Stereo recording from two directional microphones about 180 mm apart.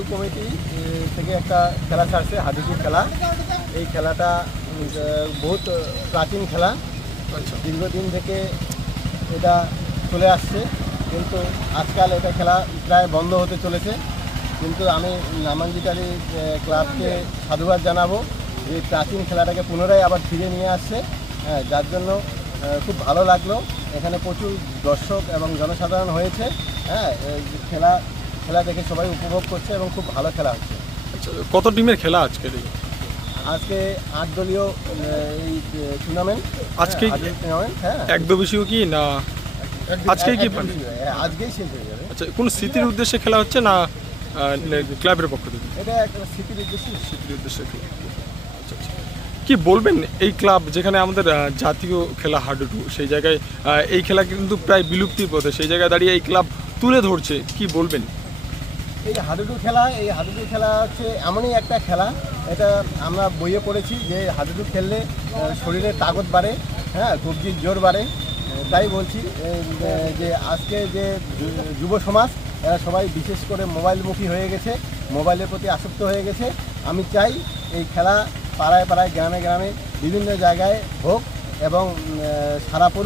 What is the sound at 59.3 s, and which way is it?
Speech, 25° left (ahead or behind).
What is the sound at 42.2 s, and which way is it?
Speech, centre (ahead or behind).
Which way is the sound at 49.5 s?
Centre (ahead or behind).